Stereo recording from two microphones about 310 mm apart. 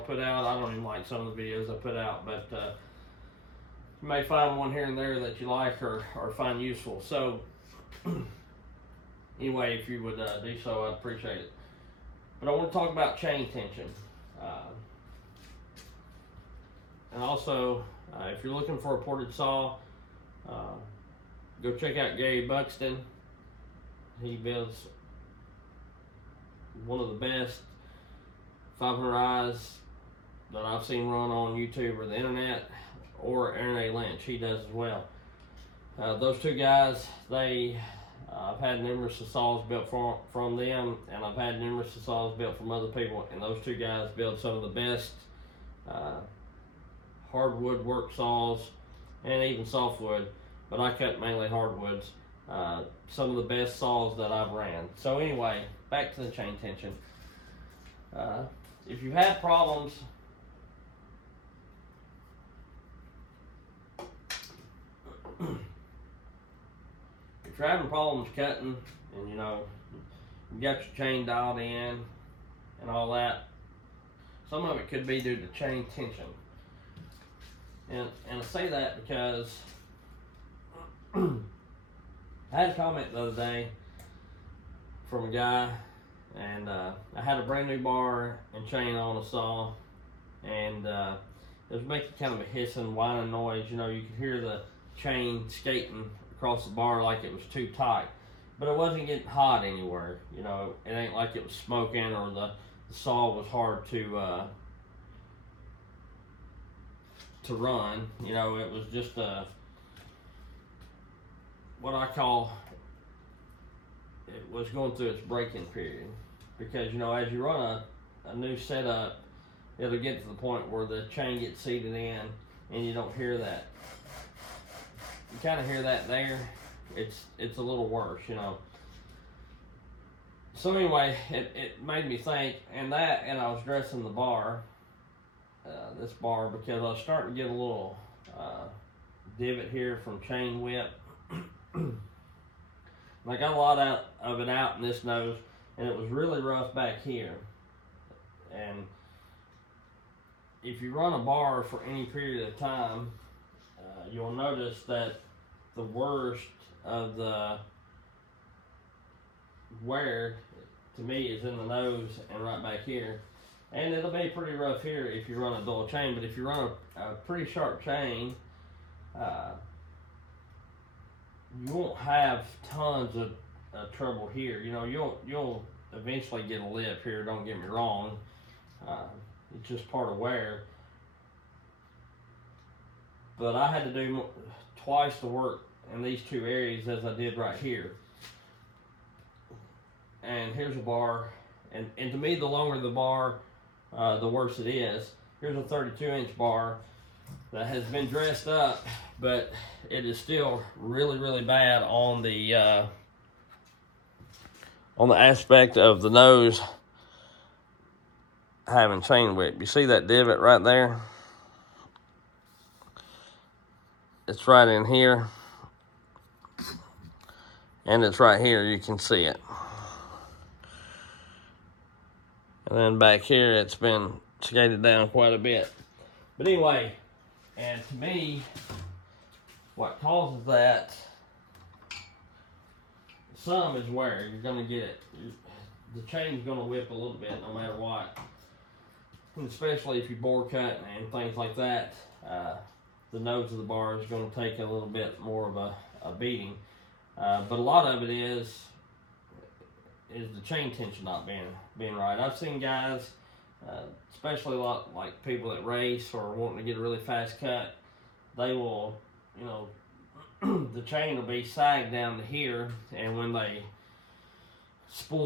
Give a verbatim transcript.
put out. I don't even like some of the videos I put out, but uh, you may find one here and there that you like or, or find useful. So anyway, if you would uh, do so, I'd appreciate it. But I want to talk about chain tension. Uh, and also, uh, if you're looking for a ported saw, uh, go check out Gary Buxton. He builds one of the best five hundred eyes that I've seen run on YouTube or the internet, or Aaron A. Lynch. He does as well. Uh, those two guys, they uh, I've had numerous saws built from, from them, and I've had numerous saws built from other people, and those two guys build some of the best uh, hardwood work saws and even softwood, but I cut mainly hardwoods. Uh, some of the best saws that I've ran. So anyway, back to the chain tension. Uh, if you have problems if you're having problems cutting, and you know you got your chain dialed in and all that, some of it could be due to chain tension. And and I say that because I had a comment the other day from a guy, and uh, I had a brand new bar and chain on a saw, and uh, it was making kind of a hissing, whining noise. You know, you could hear the chain skating across the bar like it was too tight, but it wasn't getting hot anywhere. You know, it ain't like it was smoking or the, the saw was hard to uh, to run. You know, it was just a what I call, it was going through its break-in period. Because, you know, as you run a, a new setup, it'll get to the point where the chain gets seated in and you don't hear that. You kind of hear that there. It's it's a little worse, you know. So anyway, it, it made me think, and that, and I was dressing the bar, uh, this bar, because I was starting to get a little uh, divot here from chain whip. And I got a lot out of it out in this nose, and it was really rough back here. And if you run a bar for any period of time, uh, you'll notice that the worst of the wear to me is in the nose and right back here. And it'll be pretty rough here if you run a dull chain, but if you run a, a pretty sharp chain, uh, you won't have tons of uh, trouble here. You know, you'll you'll eventually get a lip here, don't get me wrong. Uh, it's just part of wear. But I had to do twice the work in these two areas as I did right here. And here's a bar, and, and to me, the longer the bar, uh, the worse it is. Here's a thirty-two inch bar that has been dressed up, but it is still really, really bad on the uh, on the aspect of the nose having chain whip. You see that divot right there? It's right in here, and it's right here. You can see it. And then back here, it's been skated down quite a bit. But anyway, and to me, what causes that, some is wear. You're going to get it. The chain's going to whip a little bit no matter what. And especially if you bore cut and things like that, uh, the nose of the bar is going to take a little bit more of a, a beating. Uh, but a lot of it is is the chain tension not being being right. I've seen guys, uh, especially a lot like people that race or wanting to get a really fast cut, they will, you know, the chain will be sagged down to here, and when they spool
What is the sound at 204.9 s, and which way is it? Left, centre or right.
Speech, left.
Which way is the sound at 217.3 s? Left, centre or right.
Centre.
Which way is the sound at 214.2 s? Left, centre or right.
Centre.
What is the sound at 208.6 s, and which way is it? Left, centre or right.
Speech, centre.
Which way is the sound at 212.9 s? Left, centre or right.
Left.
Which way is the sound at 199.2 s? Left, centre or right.
Centre.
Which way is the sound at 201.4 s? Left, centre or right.
Left.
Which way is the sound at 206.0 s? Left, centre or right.
Centre.